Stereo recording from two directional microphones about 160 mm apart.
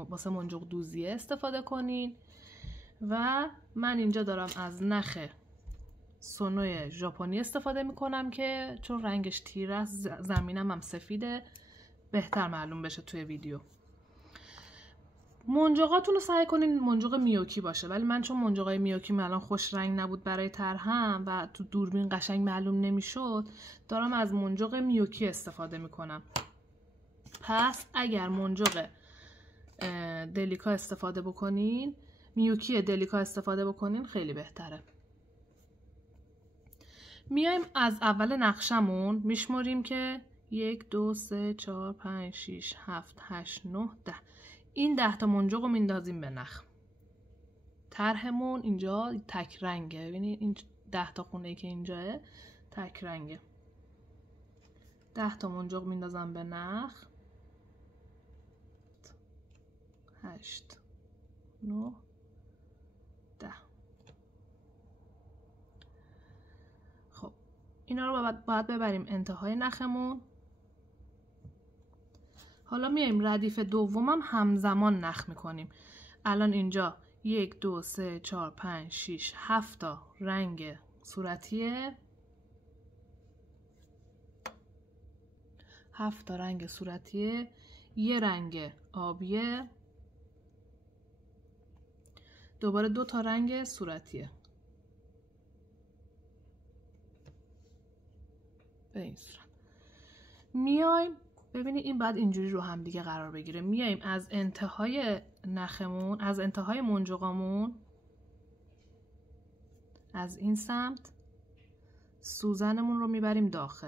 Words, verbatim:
واسه منجوق دوزیه استفاده کنین. و من اینجا دارم از نخ سونوی ژاپنی استفاده میکنم که چون رنگش تیره است، زمینم هم سفیده، بهتر معلوم بشه توی ویدیو. منجوقاتون رو سعی کنین منجوق میوکی باشه، ولی من چون منجوقای میوکی الان خوش رنگ نبود برای طرحم و تو دوربین قشنگ معلوم نمیشد، دارم از منجوق میوکی استفاده میکنم. پس اگر منجوق دلیکا استفاده بکنین، میوکی دلیکا استفاده بکنین خیلی بهتره. میایم از اول نقشمون میشماریم که یک دو سه چهار پنج شیش هفت هشت نه ده. این ده تا منجوق رو میندازیم به نخ. طرحمون اینجا تک رنگه، ببینید این ده تا خونه که اینجاه تک رنگه. ده تا منجوق میندازم به نخ. هشت نه ده. خب اینا رو باید, باید ببریم انتهای نخمون. حالا میایم ردیف دومم همزمان نخ میکنیم. الان اینجا یک دو سه چهار پنج شیش هفت تا رنگ صورتیه، هفت تا رنگ صورتیه، یه رنگ آبیه، دوباره دو تا رنگ صورتیه به این صورت. میایم ببینید این بعد اینجوری رو هم دیگه قرار بگیره. میایم از انتهای نخمون، از انتهای منجوقامون، از این سمت سوزنمون رو میبریم داخل.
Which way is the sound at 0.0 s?
10° right (ahead or behind).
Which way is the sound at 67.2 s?
10° right (ahead or behind).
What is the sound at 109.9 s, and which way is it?
Speech, 10° right (ahead or behind).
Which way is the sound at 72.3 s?
25° right (ahead or behind).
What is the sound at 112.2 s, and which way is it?
Speech, 15° right (ahead or behind).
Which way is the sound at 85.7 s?
10° right (ahead or behind).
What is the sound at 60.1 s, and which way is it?
A woman's voice, 15° right (ahead or behind).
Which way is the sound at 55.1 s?
20° right (ahead or behind).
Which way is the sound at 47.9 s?
5° right (ahead or behind).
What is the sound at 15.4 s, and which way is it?
Speech, 10° right (ahead or behind).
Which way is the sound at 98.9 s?
10° right (ahead or behind).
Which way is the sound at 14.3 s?
5° right (ahead or behind).